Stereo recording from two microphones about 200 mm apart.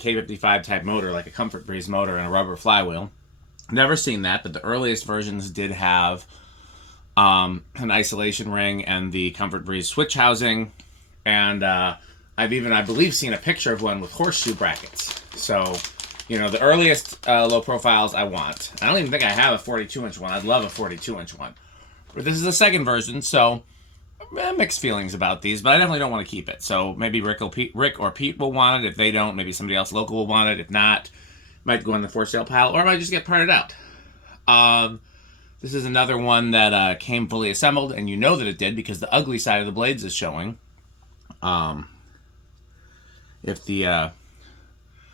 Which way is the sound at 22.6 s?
30° left (ahead or behind).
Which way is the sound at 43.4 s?
25° left (ahead or behind).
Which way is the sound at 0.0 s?
30° left (ahead or behind).